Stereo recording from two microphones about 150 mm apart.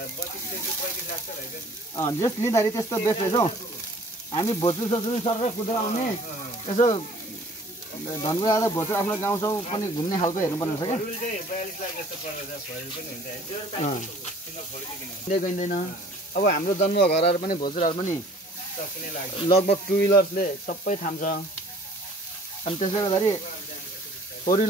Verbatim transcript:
जस लिँदाखेरि त्यस्तो बेस्ट रहेछ हौ हामी भोजु सोच्नु सर कुदेर आउने यसो धनगुरा आएर भोजु आफ्नो गाउँ छौ पनि घुम्ने खालको हेर्नु पर्ने छ क्या गइँदैन अब हाम्रो जन्म घरहरू पनि भोजुराहरू पनि लगभग टु विलर्सले सबै थाम्छ अनि त्यसले गर्दाखेरि फोर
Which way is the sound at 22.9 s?
35° left (ahead or behind).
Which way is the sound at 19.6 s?
80° left.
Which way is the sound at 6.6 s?
50° left (ahead or behind).